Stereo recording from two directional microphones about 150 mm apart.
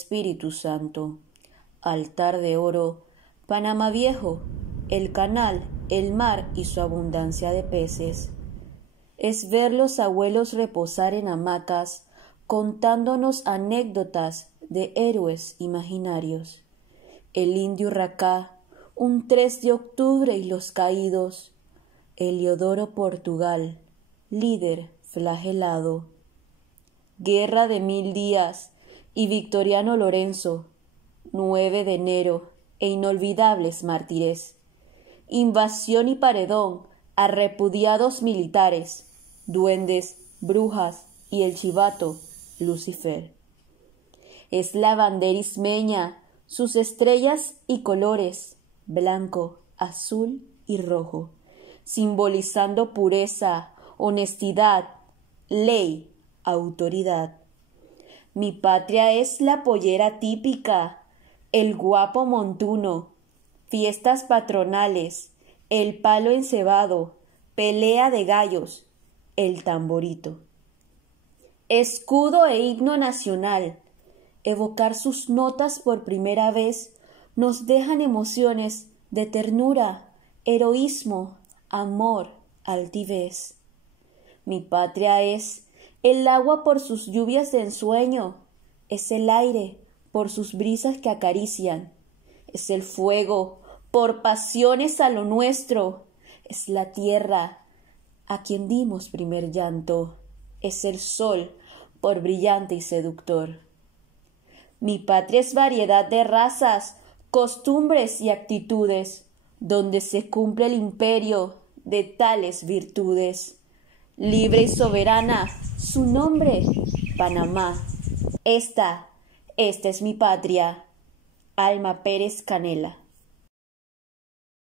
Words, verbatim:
Espíritu Santo. Altar de oro, Panamá Viejo, el canal, el mar y su abundancia de peces. Es ver los abuelos reposar en hamacas, contándonos anécdotas de héroes imaginarios. El indio Urracá, un tres de octubre y los caídos. Heliodoro Portugal, líder flagelado. Guerra de Mil Días y Victoriano Lorenzo, nueve de enero e inolvidables mártires. Invasión y paredón a repudiados militares, duendes, brujas y el chivato Lucifer. Es la bandera ismeña, sus estrellas y colores, blanco, azul y rojo, simbolizando pureza, honestidad, ley, autoridad. Mi patria es la pollera típica, el guapo montuno, fiestas patronales, el palo encebado, pelea de gallos, el tamborito. Escudo e himno nacional, evocar sus notas por primera vez nos dejan emociones de ternura, heroísmo, amor, altivez. Mi patria es el agua por sus lluvias de ensueño, es el aire por sus brisas que acarician, es el fuego por pasiones a lo nuestro, es la tierra a quien dimos primer llanto, es el sol por brillante y seductor. Mi patria es variedad de razas, costumbres y actitudes, donde se cumple el imperio de tales virtudes. Libre y soberana, su nombre, Panamá. Esta, esta es mi patria. Alma Pérez Canela.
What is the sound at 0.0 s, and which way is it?
A woman's voice, 40° right (ahead or behind).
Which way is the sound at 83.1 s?
50° right (ahead or behind).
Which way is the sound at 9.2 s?
45° right (ahead or behind).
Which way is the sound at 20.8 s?
40° right (ahead or behind).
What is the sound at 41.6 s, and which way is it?
A woman's voice, 35° right (ahead or behind).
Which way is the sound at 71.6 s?
45° right (ahead or behind).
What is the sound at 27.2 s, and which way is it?
A woman's voice, 40° right (ahead or behind).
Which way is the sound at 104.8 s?
50° right (ahead or behind).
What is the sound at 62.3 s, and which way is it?
A woman's voice, 45° right (ahead or behind).